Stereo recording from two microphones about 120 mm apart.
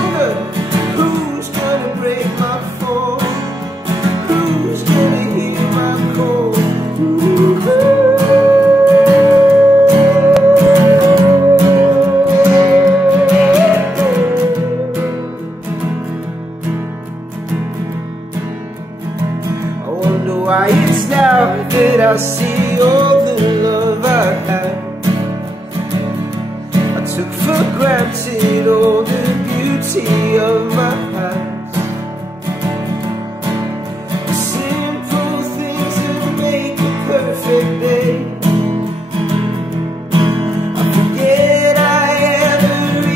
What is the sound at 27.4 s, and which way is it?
Music, 20° right (ahead or behind).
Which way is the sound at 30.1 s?
25° right (ahead or behind).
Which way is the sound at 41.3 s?
30° right (ahead or behind).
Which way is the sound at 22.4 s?
30° right (ahead or behind).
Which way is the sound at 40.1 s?
40° right (ahead or behind).